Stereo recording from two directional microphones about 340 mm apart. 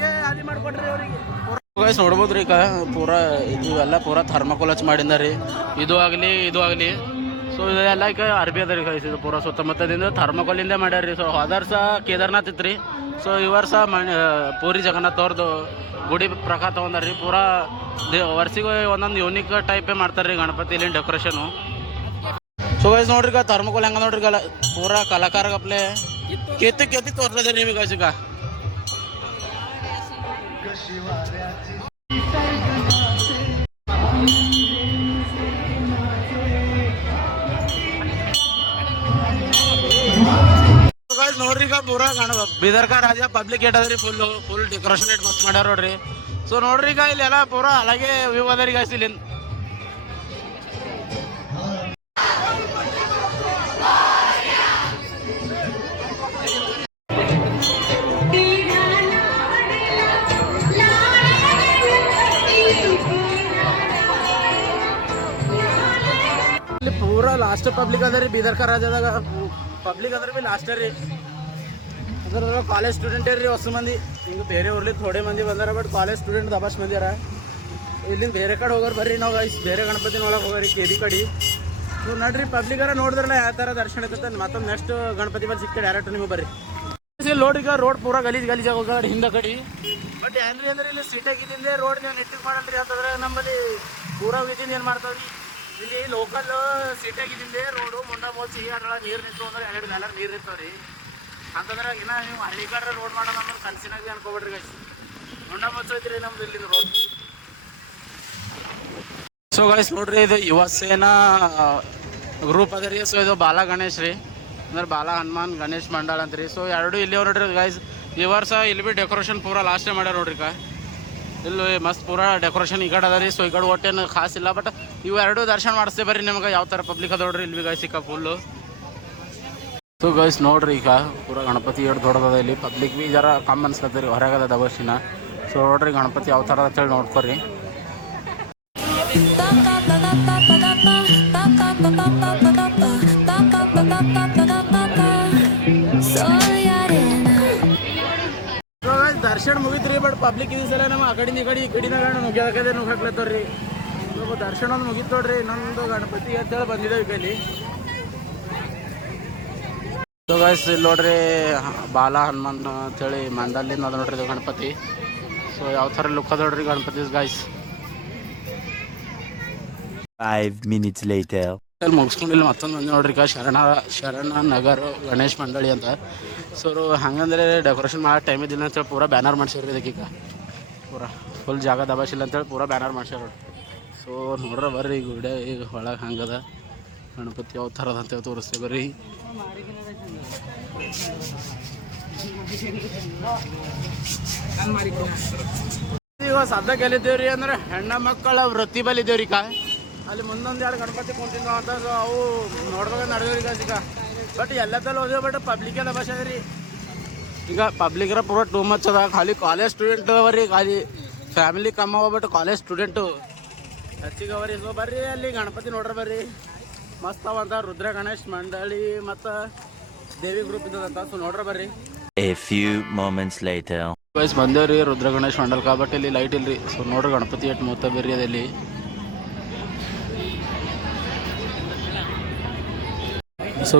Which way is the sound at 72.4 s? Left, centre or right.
Centre.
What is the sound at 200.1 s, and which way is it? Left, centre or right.
Speech, centre.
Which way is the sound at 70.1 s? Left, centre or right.
Centre.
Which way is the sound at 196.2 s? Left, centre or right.
Centre.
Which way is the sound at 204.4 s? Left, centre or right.
Centre.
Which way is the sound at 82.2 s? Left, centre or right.
Centre.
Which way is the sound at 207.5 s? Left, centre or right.
Centre.